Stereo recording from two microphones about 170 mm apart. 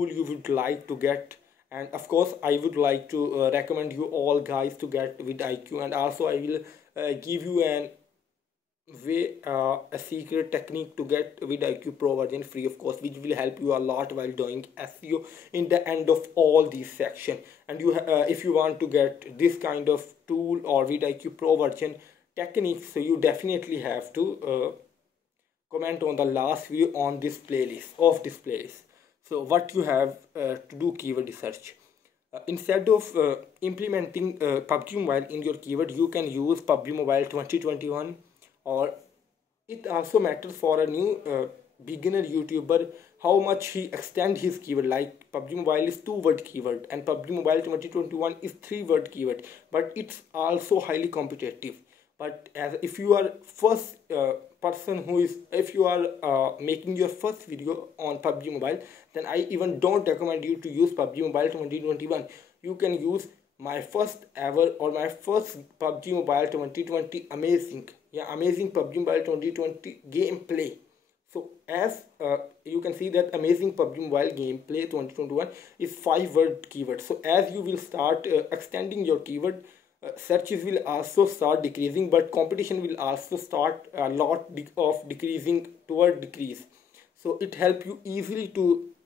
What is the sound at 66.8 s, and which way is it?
Speech, 15° right (ahead or behind).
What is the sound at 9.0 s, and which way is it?
Speech, 10° right (ahead or behind).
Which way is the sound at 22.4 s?
15° right (ahead or behind).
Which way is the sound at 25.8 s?
15° right (ahead or behind).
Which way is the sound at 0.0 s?
15° right (ahead or behind).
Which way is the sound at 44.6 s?
15° right (ahead or behind).